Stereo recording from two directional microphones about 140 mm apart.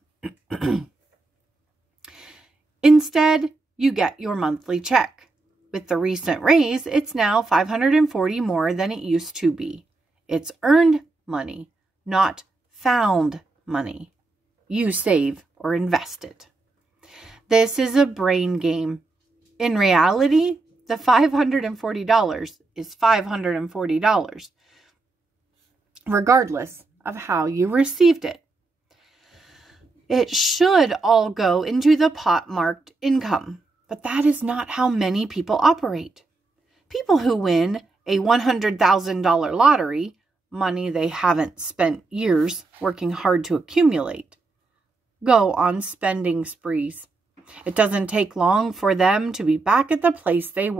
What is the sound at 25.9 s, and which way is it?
Speech, 15° right (ahead or behind).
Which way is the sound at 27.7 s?
5° right (ahead or behind).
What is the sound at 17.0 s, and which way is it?
A woman's voice, 5° right (ahead or behind).